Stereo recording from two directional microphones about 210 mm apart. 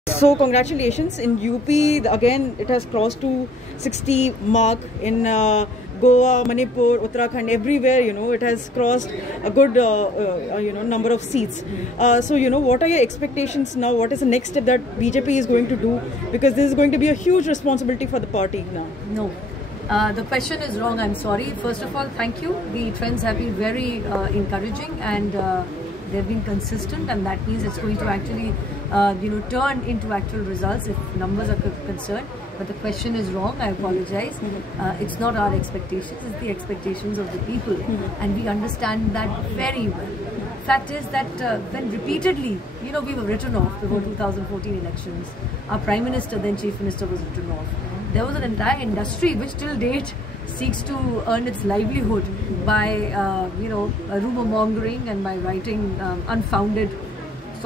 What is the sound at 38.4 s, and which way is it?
A woman's voice, 5° left (ahead or behind).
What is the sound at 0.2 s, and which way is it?
A woman's voice, 30° left (ahead or behind).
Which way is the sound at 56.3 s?
Centre (ahead or behind).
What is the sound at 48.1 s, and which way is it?
A woman's voice, 5° left (ahead or behind).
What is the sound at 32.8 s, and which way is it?
A woman's voice, centre (ahead or behind).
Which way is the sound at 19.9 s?
Centre (ahead or behind).